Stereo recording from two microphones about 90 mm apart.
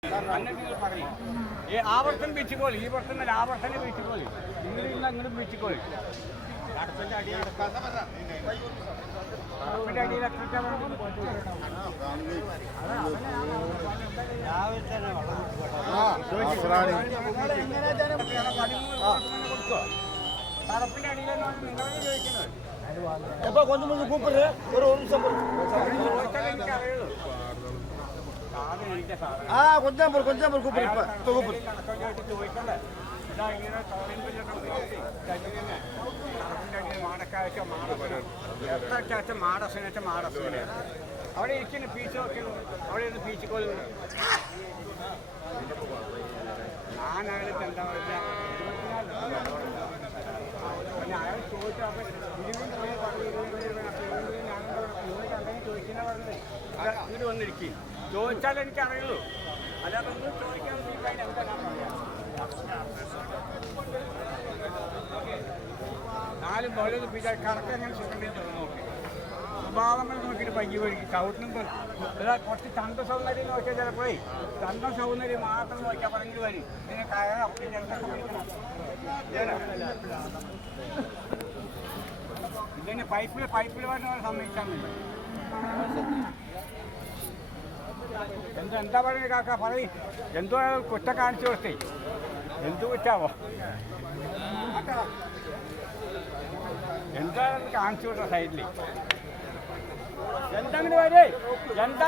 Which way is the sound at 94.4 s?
5° right (ahead or behind).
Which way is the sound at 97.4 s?
10° left (ahead or behind).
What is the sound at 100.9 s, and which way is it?
Speech, 5° left (ahead or behind).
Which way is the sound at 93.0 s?
25° left (ahead or behind).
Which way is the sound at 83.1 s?
10° right (ahead or behind).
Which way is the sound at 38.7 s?
10° left (ahead or behind).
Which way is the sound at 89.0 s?
30° left (ahead or behind).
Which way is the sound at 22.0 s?
45° right (ahead or behind).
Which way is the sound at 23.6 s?
25° right (ahead or behind).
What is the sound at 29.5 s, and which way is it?
A man's voice, 5° left (ahead or behind).